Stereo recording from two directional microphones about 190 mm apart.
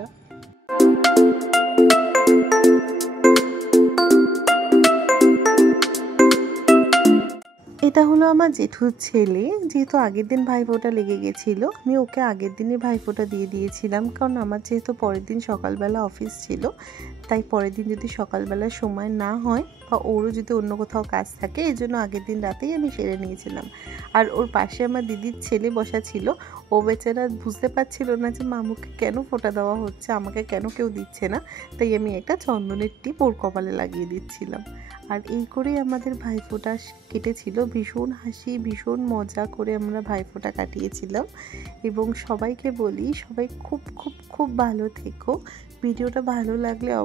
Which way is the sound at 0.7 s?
Centre (ahead or behind).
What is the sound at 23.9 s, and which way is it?
Speech, 20° right (ahead or behind).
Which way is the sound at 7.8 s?
25° right (ahead or behind).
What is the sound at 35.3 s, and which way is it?
Speech, 25° right (ahead or behind).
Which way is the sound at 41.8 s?
20° right (ahead or behind).